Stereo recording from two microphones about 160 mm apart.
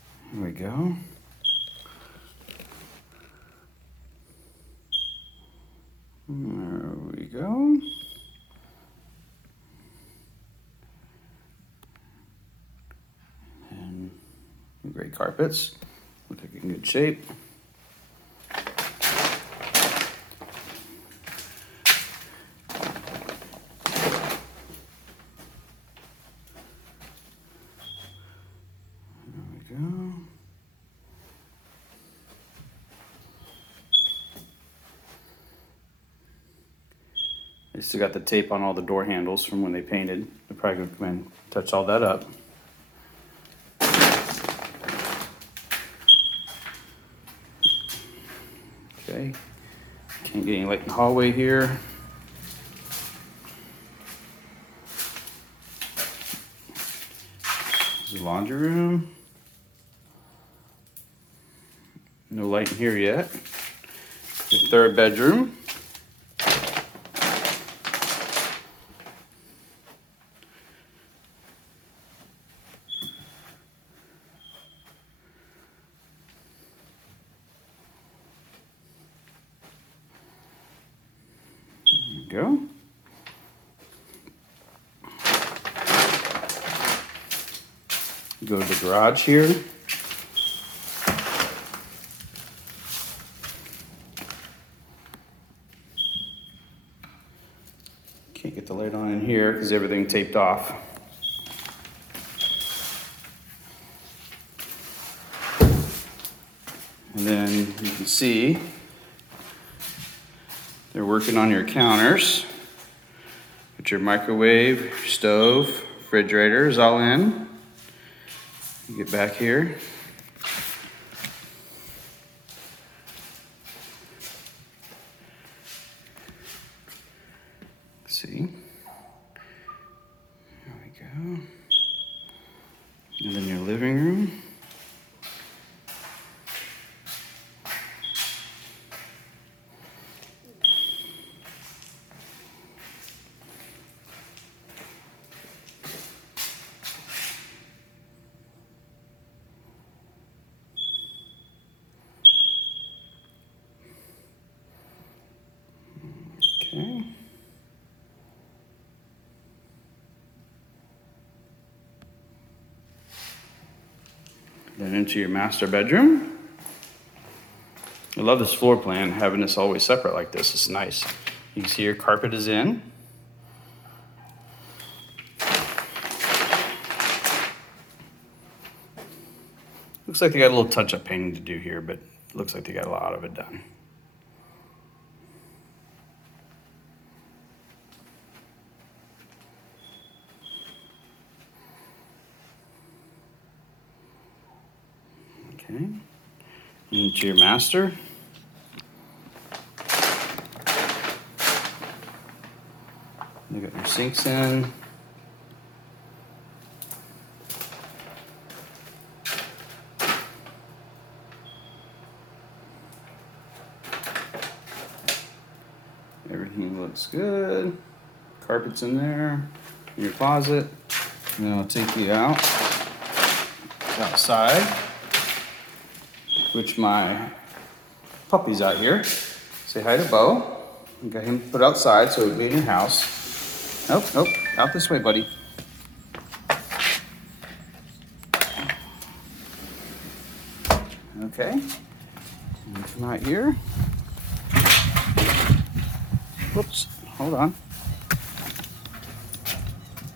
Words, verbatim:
There we go. There we go. And gray carpets look like in good shape. Go. They still got the tape on all the door handles from when they painted. They're probably going to come in and touch all that up. Okay. Can't get any light in the hallway here. There's the laundry room. No light in here yet. The third bedroom. There we go. Go to the garage here. Can't get the light on in here because everything taped off. And then you can see they're working on your counters. Put your microwave, stove, refrigerator is all in. You get back here. See, there we go. And then your living room. Okay. Then into your master bedroom. I love this floor plan, having this always separate like this. It's nice. You can see your carpet is in. Looks like they got a little touch-up painting to do here, but it looks like they got a lot of it done. Okay, into your master. You got your sinks in. Everything looks good. Carpet's in there, in your closet. Then I'll take you out, outside. Which my puppy's out here. Say hi to Bo. We got him put outside so he'll be in your house. Nope, nope, out this way, buddy. Okay, and come out here. Whoops, hold on.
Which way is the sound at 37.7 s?
15° left (ahead or behind).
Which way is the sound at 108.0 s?
5° right (ahead or behind).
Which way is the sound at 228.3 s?
25° left (ahead or behind).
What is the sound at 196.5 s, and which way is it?
Speech, 15° left (ahead or behind).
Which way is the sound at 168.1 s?
10° left (ahead or behind).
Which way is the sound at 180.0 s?
15° left (ahead or behind).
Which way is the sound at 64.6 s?
10° left (ahead or behind).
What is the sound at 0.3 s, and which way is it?
Speech, 10° left (ahead or behind).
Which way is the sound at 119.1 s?
Centre (ahead or behind).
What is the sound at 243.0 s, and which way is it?
Speech, 20° left (ahead or behind).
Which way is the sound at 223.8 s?
Centre (ahead or behind).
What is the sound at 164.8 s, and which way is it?
Speech, 10° left (ahead or behind).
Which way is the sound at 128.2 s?
15° left (ahead or behind).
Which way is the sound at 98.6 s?
40° left (ahead or behind).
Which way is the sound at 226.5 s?
25° left (ahead or behind).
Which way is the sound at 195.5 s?
10° left (ahead or behind).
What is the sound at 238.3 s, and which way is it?
Typing, 10° left (ahead or behind).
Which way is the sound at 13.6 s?
10° left (ahead or behind).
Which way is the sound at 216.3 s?
20° left (ahead or behind).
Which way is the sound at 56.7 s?
10° left (ahead or behind).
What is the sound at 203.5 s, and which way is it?
Speech, 15° left (ahead or behind).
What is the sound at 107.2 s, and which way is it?
Cutlery, centre (ahead or behind).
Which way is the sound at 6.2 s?
10° left (ahead or behind).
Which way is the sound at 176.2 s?
Centre (ahead or behind).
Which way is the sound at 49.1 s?
15° left (ahead or behind).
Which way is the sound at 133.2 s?
5° left (ahead or behind).